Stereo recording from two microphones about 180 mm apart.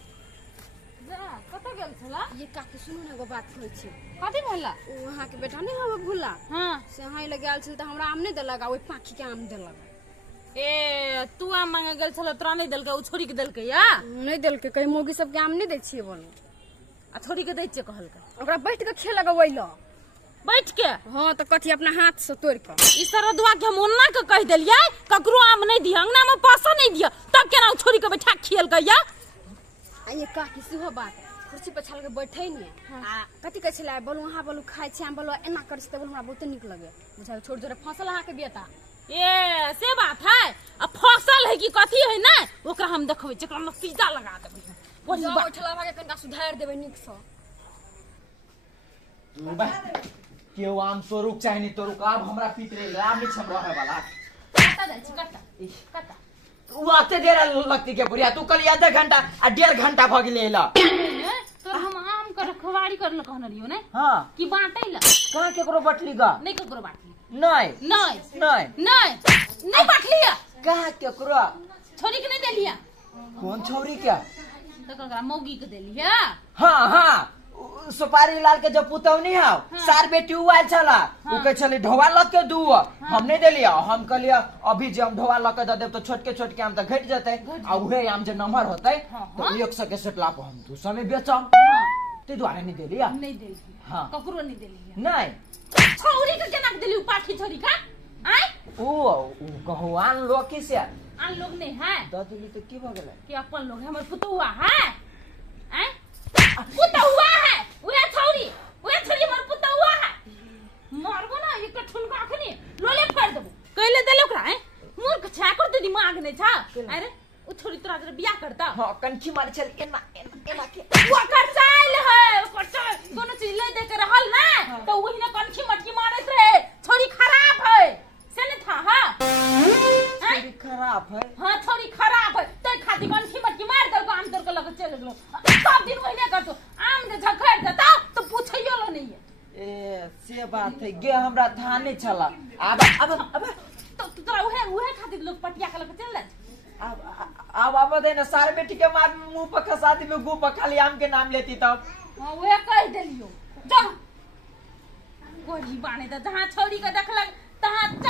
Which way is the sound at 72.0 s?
5° left (ahead or behind).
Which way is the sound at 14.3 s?
35° right (ahead or behind).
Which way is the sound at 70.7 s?
15° right (ahead or behind).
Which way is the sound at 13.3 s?
Centre (ahead or behind).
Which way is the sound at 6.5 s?
5° left (ahead or behind).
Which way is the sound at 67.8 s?
5° left (ahead or behind).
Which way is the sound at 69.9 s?
10° left (ahead or behind).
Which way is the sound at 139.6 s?
35° right (ahead or behind).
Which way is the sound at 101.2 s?
10° right (ahead or behind).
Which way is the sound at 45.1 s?
5° right (ahead or behind).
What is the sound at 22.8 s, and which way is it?
Speech, centre (ahead or behind).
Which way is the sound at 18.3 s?
10° right (ahead or behind).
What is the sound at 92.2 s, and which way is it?
Speech, 15° right (ahead or behind).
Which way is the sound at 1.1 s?
15° left (ahead or behind).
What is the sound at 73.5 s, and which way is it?
Speech, 15° right (ahead or behind).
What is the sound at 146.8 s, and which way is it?
A woman's voice, 20° right (ahead or behind).